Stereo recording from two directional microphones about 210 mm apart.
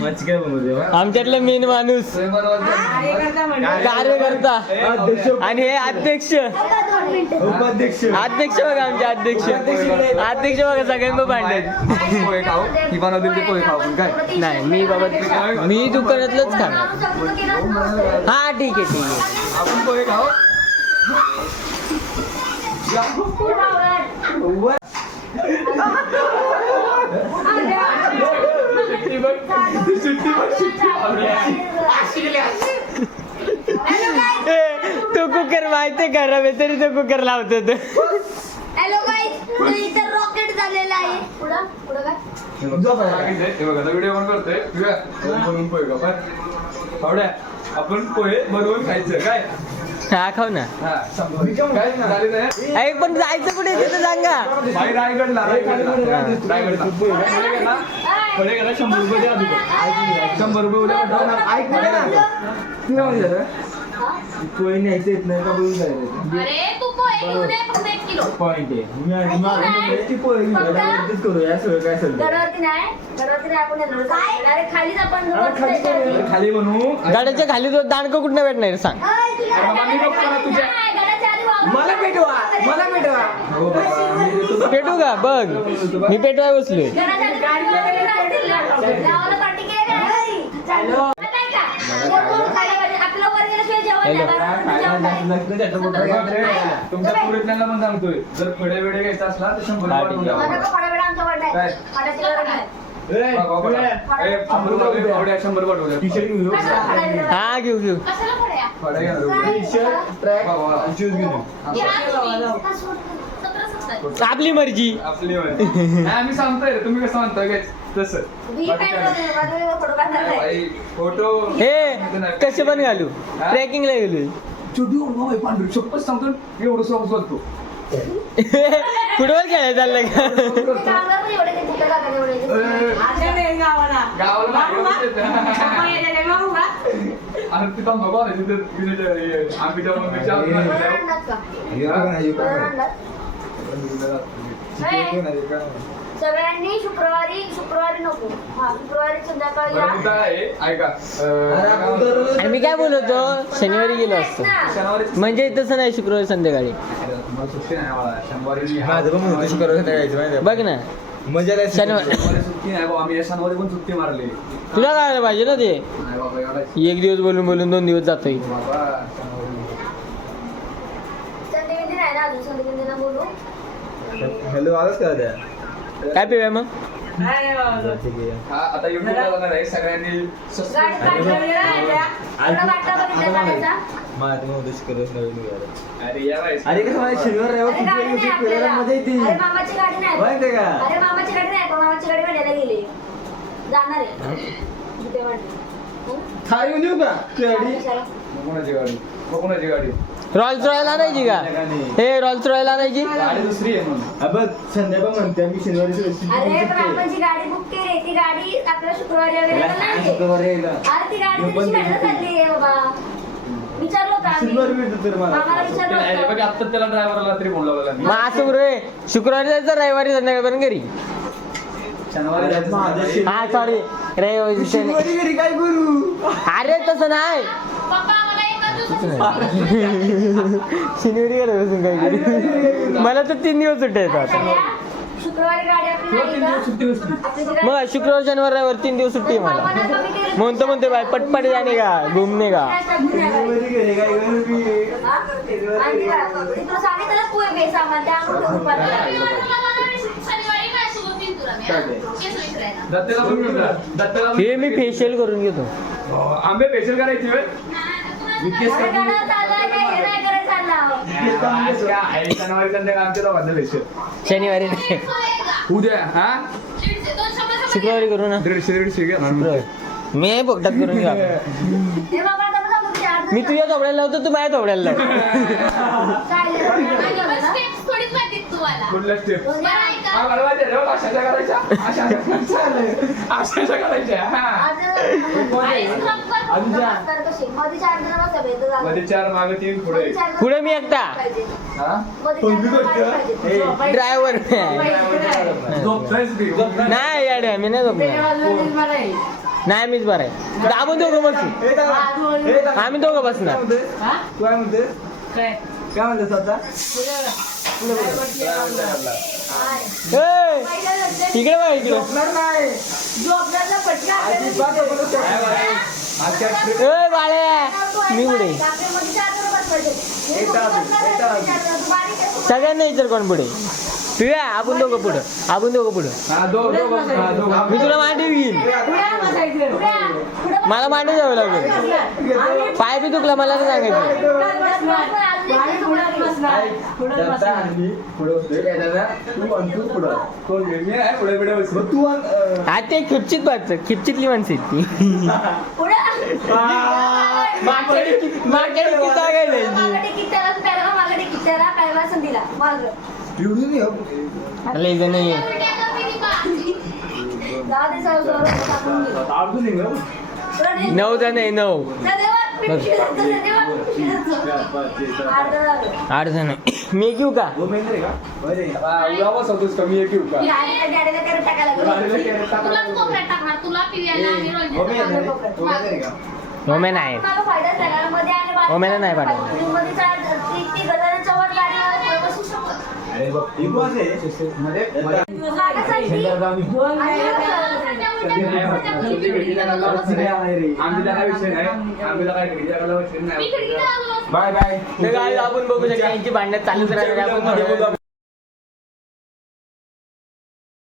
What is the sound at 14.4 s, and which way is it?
A woman's voice, 10° left (ahead or behind).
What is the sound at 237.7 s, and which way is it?
A man's voice, 10° right (ahead or behind).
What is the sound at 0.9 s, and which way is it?
A man's voice, 25° left (ahead or behind).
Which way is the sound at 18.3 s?
20° left (ahead or behind).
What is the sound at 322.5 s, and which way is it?
Speech, 15° left (ahead or behind).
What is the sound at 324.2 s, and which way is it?
Speech, 5° left (ahead or behind).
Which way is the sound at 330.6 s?
10° left (ahead or behind).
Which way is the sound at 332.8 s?
10° left (ahead or behind).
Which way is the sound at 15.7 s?
20° left (ahead or behind).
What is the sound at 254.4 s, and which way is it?
A man's voice, 5° right (ahead or behind).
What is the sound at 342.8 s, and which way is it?
A woman's voice, 20° left (ahead or behind).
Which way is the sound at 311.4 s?
25° left (ahead or behind).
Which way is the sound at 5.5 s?
5° left (ahead or behind).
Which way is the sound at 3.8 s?
15° left (ahead or behind).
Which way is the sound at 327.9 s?
20° left (ahead or behind).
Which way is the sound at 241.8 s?
15° left (ahead or behind).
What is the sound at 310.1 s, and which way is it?
Speech, 15° left (ahead or behind).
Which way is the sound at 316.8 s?
15° left (ahead or behind).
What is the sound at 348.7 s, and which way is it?
A woman's voice, 15° left (ahead or behind).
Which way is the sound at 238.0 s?
10° left (ahead or behind).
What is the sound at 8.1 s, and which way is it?
A man's voice, 5° left (ahead or behind).